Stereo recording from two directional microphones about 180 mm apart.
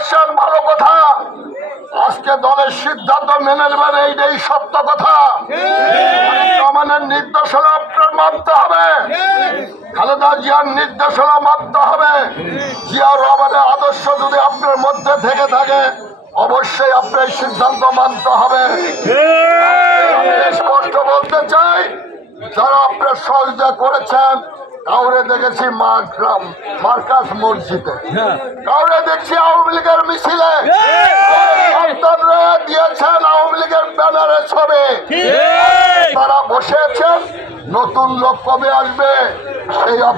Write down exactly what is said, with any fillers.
ভালো কথা, আজকে দলের সিদ্ধান্ত মেনে নেবেন, এইটাই সত্য কথা। রহমানের নির্দেশনা আপনার মানতে হবে, খালেদা জিয়ার নির্দেশনা মানতে হবে। জিয়া রহমানের আদর্শ যদি আপনার মধ্যে থেকে থাকে অবশ্যই আপনার সিদ্ধান্ত মানতে হবে। স্পষ্ট বলতে চাই, যারা আপনার সহযোগিতা করেছেন কাউরে দেখেছি মার্কাস মসজিদে, কাউরে দেখছি আওয়ামী লীগের মিছিলে, দিয়েছেন আওয়ামী লীগের ব্যানারে ছবি, তারা বসেছেন। নতুন লোক কবে আসবে সেই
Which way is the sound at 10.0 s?
5° right (ahead or behind).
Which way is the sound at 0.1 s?
10° right (ahead or behind).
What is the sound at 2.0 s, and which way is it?
Battle cry, 10° right (ahead or behind).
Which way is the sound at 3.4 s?
10° right (ahead or behind).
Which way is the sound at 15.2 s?
5° right (ahead or behind).